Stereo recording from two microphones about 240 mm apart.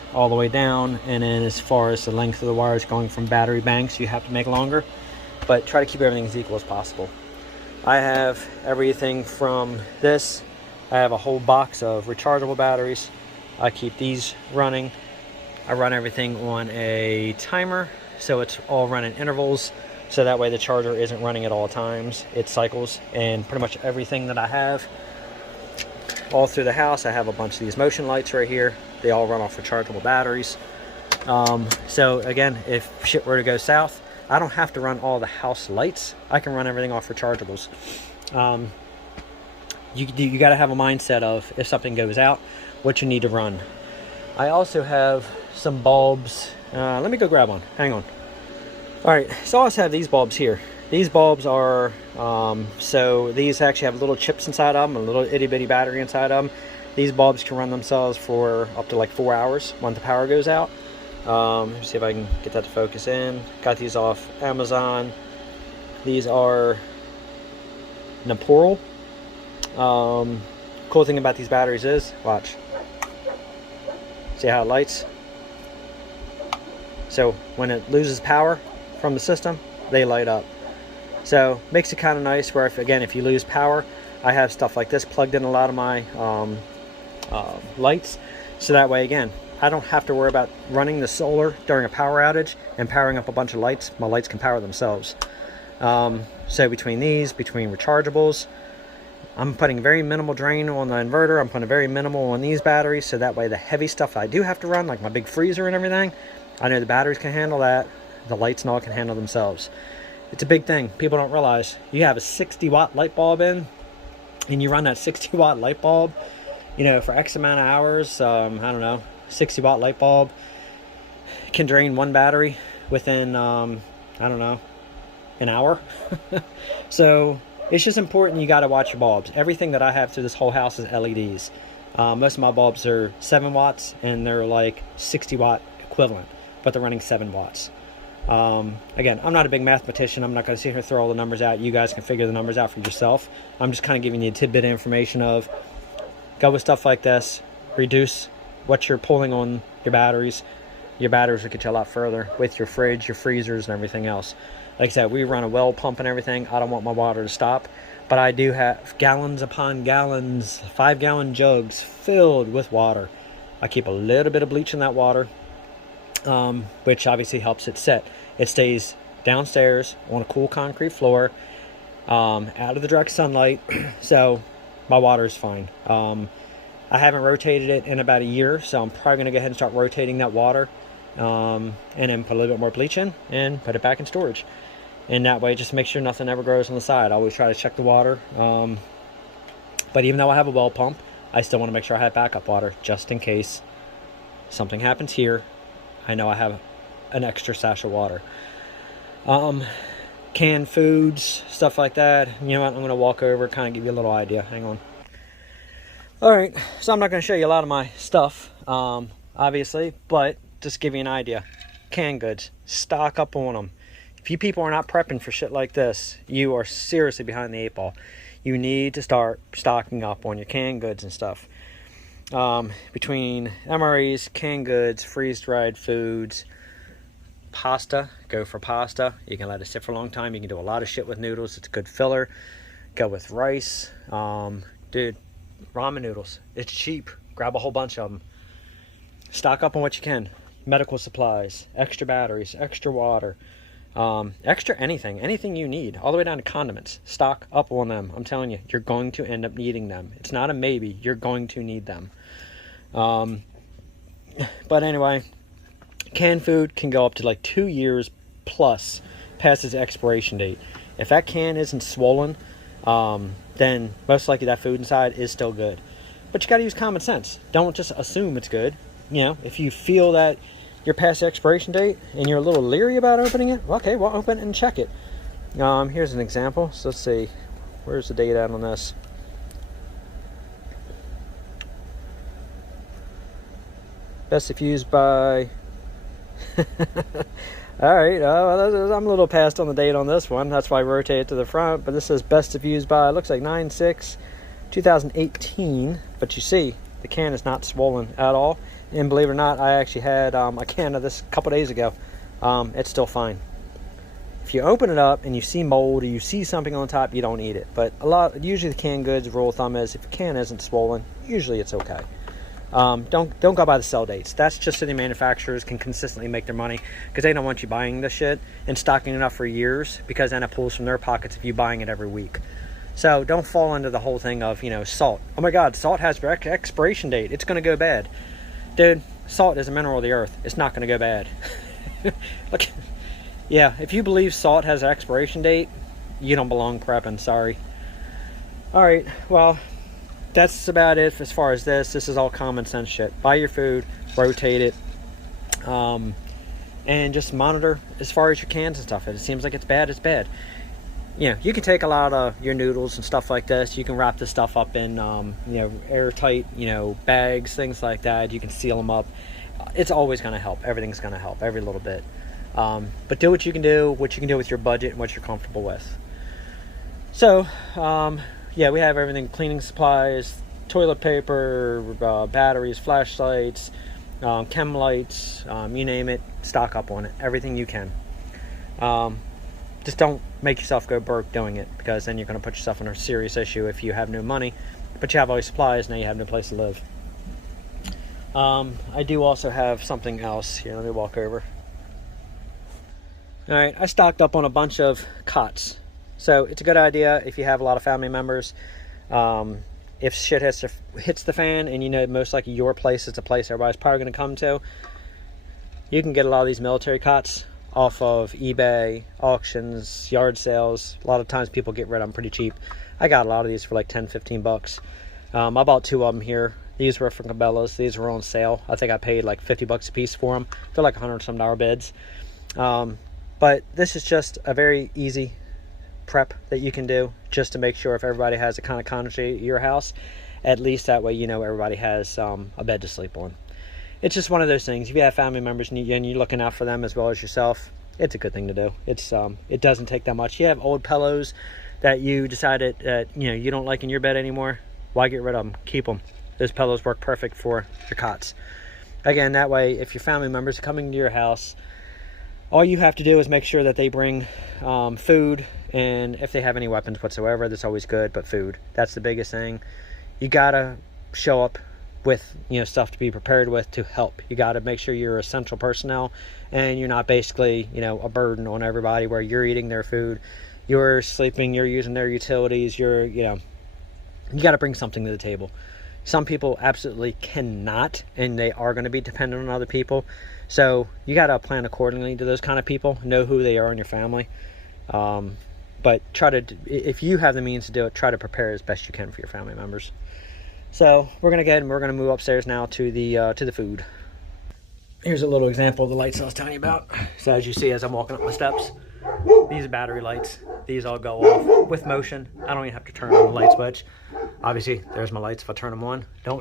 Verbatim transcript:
all the way down, and then as far as the length of the wires going from battery banks, you have to make longer, but try to keep everything as equal as possible. I have everything from this. I have a whole box of rechargeable batteries. I keep these running. I run everything on a timer, so it's all run in intervals, so that way the charger isn't running at all times. It cycles, and pretty much everything that I have all through the house, I have a bunch of these motion lights right here. They all run off rechargeable batteries. Um, so again, if shit were to go south, I don't have to run all the house lights. I can run everything off rechargeables. Um, you you got to have a mindset of, if something goes out, what you need to run. I also have some bulbs. Uh, let me go grab one. Hang on. All right, so I also have these bulbs here. These bulbs are, um, so these actually have little chips inside of them, a little itty bitty battery inside of them. These bulbs can run themselves for up to like four hours when the power goes out. Um, see if I can get that to focus in. Got these off Amazon. These are Naporal. Um, cool thing about these batteries is, watch. See how it lights? So when it loses power from the system, they light up. So makes it kind of nice where, if again, if you lose power, I have stuff like this plugged in a lot of my um, uh, lights. So that way, again, I don't have to worry about running the solar during a power outage and powering up a bunch of lights. My lights can power themselves. Um, so between these, between rechargeables, I'm putting very minimal drain on the inverter. I'm putting very minimal on these batteries, so that way the heavy stuff I do have to run, like my big freezer and everything, I know the batteries can handle that. The lights and all can handle themselves. It's a big thing. People don't realize you have a sixty watt light bulb in, and you run that sixty watt light bulb, you know, for X amount of hours. Um, I don't know, sixty watt light bulb can drain one battery within, um, I don't know, an hour. So it's just important, you got to watch your bulbs. Everything that I have through this whole house is L E Ds. Uh, most of my bulbs are seven watts, and they're like sixty watt equivalent, but they're running seven watts. Um, again, I'm not a big mathematician. I'm not going to sit here and throw all the numbers out. You guys can figure the numbers out for yourself. I'm just kind of giving you a tidbit of information of, go with stuff like this. Reduce what you're pulling on your batteries. Your batteries will get you a lot further with your fridge, your freezers, and everything else. Like I said, we run a well pump and everything. I don't want my water to stop, but I do have gallons upon gallons, five gallon jugs filled with water. I keep a little bit of bleach in that water, um, which obviously helps it set. It stays downstairs on a cool concrete floor, um, out of the direct sunlight, so my water is fine. Um, I haven't rotated it in about a year, so I'm probably going to go ahead and start rotating that water, um, and then put a little bit more bleach in and put it back in storage. And that way, just make sure nothing ever grows on the side. I always try to check the water. Um, but even though I have a well pump, I still want to make sure I have backup water, just in case something happens here. I know I have an extra stash of water. Um, canned foods, stuff like that. You know what? I'm going to walk over, kind of give you a little idea. Hang on. All right. So I'm not going to show you a lot of my stuff, um, obviously, but just give you an idea. Canned goods. Stock up on them. If you people are not prepping for shit like this, you are seriously behind the eight ball. You need to start stocking up on your canned goods and stuff. Um, between M R Es, canned goods, freeze-dried foods, pasta, go for pasta. You can let it sit for a long time. You can do a lot of shit with noodles. It's a good filler. Go with rice. Um, dude, ramen noodles. It's cheap. Grab a whole bunch of them. Stock up on what you can. Medical supplies, extra batteries, extra water. Um, extra anything, anything you need, all the way down to condiments. Stock up on them. I'm telling you, you're going to end up needing them. It's not a maybe, you're going to need them. Um, but anyway, canned food can go up to like two years plus past its expiration date. If that can isn't swollen, um, then most likely that food inside is still good. But you got to use common sense. Don't just assume it's good. You know, if you feel that you're past the expiration date and you're a little leery about opening it, well, okay, well, open it and check it. Um, here's an example. So let's see. Where's the date at on this? Best if used by... Alright, uh, I'm a little past on the date on this one. That's why I rotate it to the front. But this says best if used by, it looks like nine six two thousand eighteen. But you see, the can is not swollen at all. And believe it or not, I actually had um, a can of this a couple days ago. Um, it's still fine. If you open it up and you see mold or you see something on the top, you don't eat it. But a lot, usually the canned goods, rule of thumb is if a can isn't swollen, usually it's okay. Um, don't don't go by the sell dates. That's just so the manufacturers can consistently make their money, because they don't want you buying this shit and stocking it up for years, because then it pulls from their pockets if you buying it every week. So don't fall into the whole thing of, you know, salt. Oh my God, salt has an expiration date. It's going to go bad. Dude, salt is a mineral of the earth. It's not going to go bad. Look, yeah, if you believe salt has an expiration date, you don't belong prepping. Sorry. All right, well, that's about it as far as this. This is all common sense shit. Buy your food, rotate it, um, and just monitor as far as your cans and stuff. If it seems like it's bad, it's bad. You know, you can take a lot of your noodles and stuff like this. You can wrap this stuff up in, um, you know, airtight, you know, bags, things like that. You can seal them up. It's always going to help. Everything's going to help, every little bit. Um, but do what you can do, what you can do with your budget and what you're comfortable with. So, um, yeah, we have everything: cleaning supplies, toilet paper, uh, batteries, flashlights, um, chem lights, um, you name it, stock up on it. Everything you can. Um, just don't make yourself go broke doing it, because then you're going to put yourself in a serious issue if you have no money, but you have all your supplies, now you have no place to live. Um, I do also have something else. Here, let me walk over. Alright, I stocked up on a bunch of cots. So it's a good idea if you have a lot of family members. Um, if shit hits the, hits the fan and you know most likely your place is the place everybody's probably going to come to, you can get a lot of these military cots off of eBay, auctions, yard sales. A lot of times people get rid of them pretty cheap. I got a lot of these for like ten, fifteen bucks. Um, I bought two of them here. These were from Cabela's. These were on sale. I think I paid like fifty bucks a piece for them. They're like a hundred some dollar bids. Um, but this is just a very easy prep that you can do, just to make sure if everybody has a kind of concrete at your house, at least that way you know everybody has um, a bed to sleep on. It's just one of those things. If you have family members and, you, and you're looking out for them as well as yourself, it's a good thing to do. It's um, it doesn't take that much. You have old pillows that you decided that you know you don't like in your bed anymore. Why get rid of them? Keep them. Those pillows work perfect for your cots. Again, that way, if your family members are coming to your house, all you have to do is make sure that they bring um, food, and if they have any weapons whatsoever, that's always good. But food, that's the biggest thing. You gotta show up with you know stuff to be prepared with to help. You got to make sure you're essential personnel and you're not basically you know a burden on everybody, where you're eating their food, you're sleeping, you're using their utilities, you're you know you got to bring something to the table. Some people absolutely cannot, and they are going to be dependent on other people, so you got to plan accordingly to those kind of people. Know who they are in your family, um, but try to, if you have the means to do it, try to prepare as best you can for your family members. So we're gonna get and we're gonna move upstairs now to the uh, to the food. Here's a little example of the lights I was telling you about. So as you see, as I'm walking up the steps, these are battery lights. These all go off with motion. I don't even have to turn on the light switch. Obviously, there's my lights. If I turn them on, don't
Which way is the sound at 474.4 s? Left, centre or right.
Centre.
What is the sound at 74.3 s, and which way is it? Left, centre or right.
Speech, centre.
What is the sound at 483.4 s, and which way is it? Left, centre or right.
Speech, left.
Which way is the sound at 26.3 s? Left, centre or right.
Centre.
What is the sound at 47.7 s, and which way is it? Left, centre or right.
Speech, centre.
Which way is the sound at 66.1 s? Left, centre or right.
Left.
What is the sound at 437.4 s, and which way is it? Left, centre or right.
Speech, centre.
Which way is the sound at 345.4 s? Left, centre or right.
Left.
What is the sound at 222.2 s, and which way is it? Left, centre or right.
Speech, centre.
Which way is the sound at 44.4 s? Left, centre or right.
Centre.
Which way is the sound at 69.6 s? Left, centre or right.
Left.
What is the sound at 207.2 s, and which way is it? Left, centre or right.
Speech, centre.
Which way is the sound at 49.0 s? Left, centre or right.
Centre.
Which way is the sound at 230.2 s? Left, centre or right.
Left.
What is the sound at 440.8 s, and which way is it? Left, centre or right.
Speech, centre.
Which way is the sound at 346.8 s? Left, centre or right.
Left.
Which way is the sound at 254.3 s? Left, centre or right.
Left.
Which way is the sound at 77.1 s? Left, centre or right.
Centre.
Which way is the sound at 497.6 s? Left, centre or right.
Centre.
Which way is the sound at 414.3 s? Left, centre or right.
Centre.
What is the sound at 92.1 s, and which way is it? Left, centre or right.
A man's voice, centre.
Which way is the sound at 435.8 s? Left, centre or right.
Left.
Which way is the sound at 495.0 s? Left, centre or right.
Centre.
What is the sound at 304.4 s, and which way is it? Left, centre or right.
Speech, centre.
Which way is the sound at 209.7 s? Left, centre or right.
Centre.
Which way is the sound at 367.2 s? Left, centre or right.
Centre.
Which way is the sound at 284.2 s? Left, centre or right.
Centre.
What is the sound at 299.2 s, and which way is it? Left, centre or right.
Speech, centre.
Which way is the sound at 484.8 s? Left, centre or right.
Left.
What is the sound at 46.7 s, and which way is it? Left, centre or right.
Speech, centre.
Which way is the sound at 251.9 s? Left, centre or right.
Centre.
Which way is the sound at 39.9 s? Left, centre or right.
Left.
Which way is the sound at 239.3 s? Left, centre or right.
Left.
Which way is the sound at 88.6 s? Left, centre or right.
Centre.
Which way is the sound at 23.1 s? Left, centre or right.
Centre.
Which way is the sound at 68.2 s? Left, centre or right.
Left.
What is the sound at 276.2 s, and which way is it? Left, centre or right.
Speech, centre.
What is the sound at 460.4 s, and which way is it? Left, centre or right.
Speech, centre.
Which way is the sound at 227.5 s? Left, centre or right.
Centre.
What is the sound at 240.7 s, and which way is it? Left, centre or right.
Speech, left.